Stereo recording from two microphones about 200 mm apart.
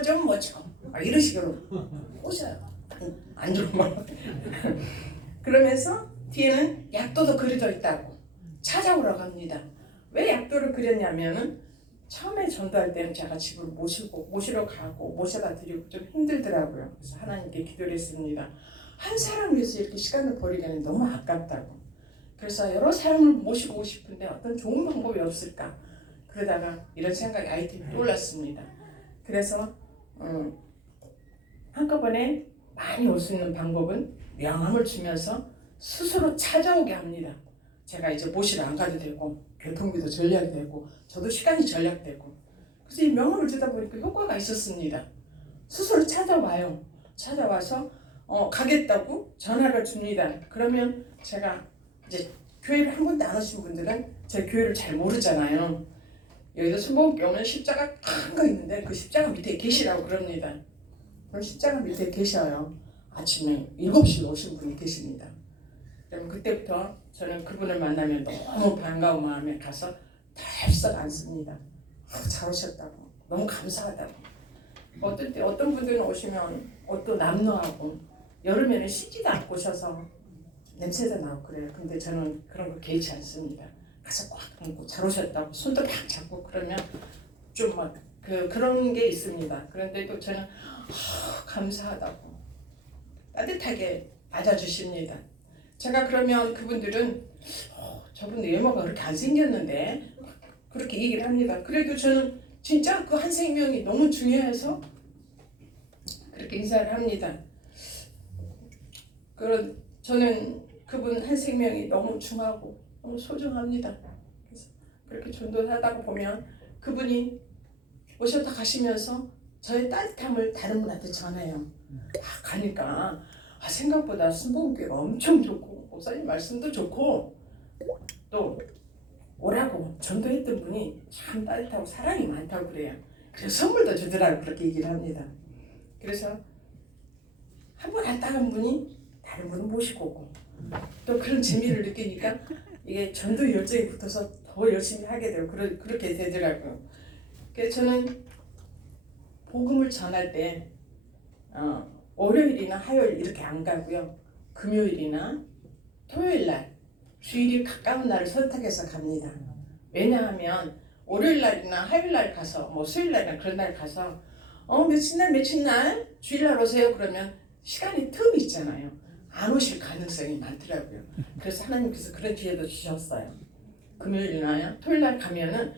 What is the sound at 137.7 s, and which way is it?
Speech, 50° left (ahead or behind).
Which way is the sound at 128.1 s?
45° right (ahead or behind).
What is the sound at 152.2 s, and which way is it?
Speech, 50° left (ahead or behind).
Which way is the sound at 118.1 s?
50° left (ahead or behind).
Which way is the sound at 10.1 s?
50° left (ahead or behind).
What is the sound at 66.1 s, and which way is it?
A woman's voice, 50° left (ahead or behind).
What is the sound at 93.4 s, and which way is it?
Speech, 50° left (ahead or behind).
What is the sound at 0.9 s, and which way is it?
A woman's voice, 50° left (ahead or behind).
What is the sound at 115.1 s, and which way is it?
Speech, 50° left (ahead or behind).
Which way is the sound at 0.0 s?
50° left (ahead or behind).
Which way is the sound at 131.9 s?
50° left (ahead or behind).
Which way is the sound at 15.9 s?
50° left (ahead or behind).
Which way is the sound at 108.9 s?
50° left (ahead or behind).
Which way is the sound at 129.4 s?
50° left (ahead or behind).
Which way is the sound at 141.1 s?
50° left (ahead or behind).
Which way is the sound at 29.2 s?
50° left (ahead or behind).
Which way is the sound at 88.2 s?
50° left (ahead or behind).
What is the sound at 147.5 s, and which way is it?
Speech, 50° left (ahead or behind).